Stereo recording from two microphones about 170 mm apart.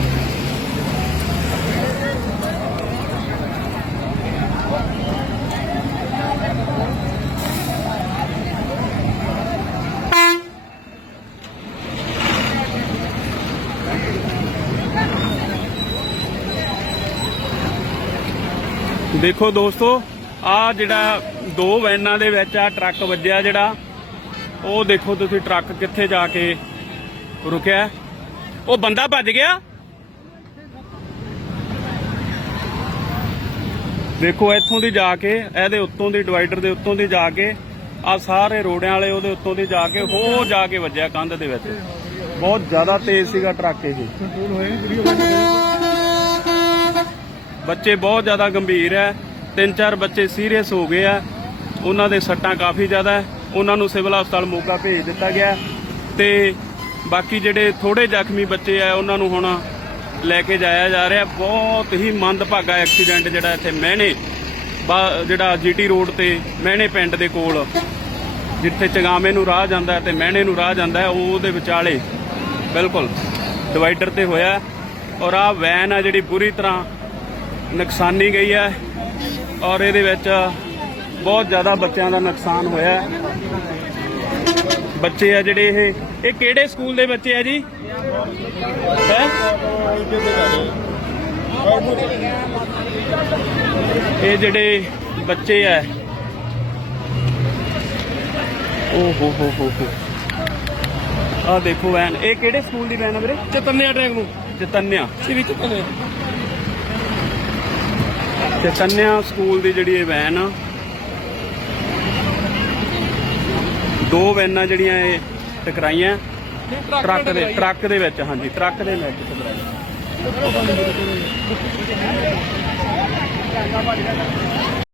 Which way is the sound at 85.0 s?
Centre (ahead or behind).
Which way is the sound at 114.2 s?
15° left (ahead or behind).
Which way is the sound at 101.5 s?
5° left (ahead or behind).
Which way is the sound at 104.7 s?
Centre (ahead or behind).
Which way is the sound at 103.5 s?
50° right (ahead or behind).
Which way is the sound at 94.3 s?
10° right (ahead or behind).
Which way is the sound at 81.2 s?
10° right (ahead or behind).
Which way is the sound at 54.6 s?
20° right (ahead or behind).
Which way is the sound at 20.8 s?
10° left (ahead or behind).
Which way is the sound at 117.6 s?
10° right (ahead or behind).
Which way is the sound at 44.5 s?
75° right (ahead or behind).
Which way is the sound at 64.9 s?
Centre (ahead or behind).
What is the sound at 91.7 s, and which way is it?
Speech, 45° left (ahead or behind).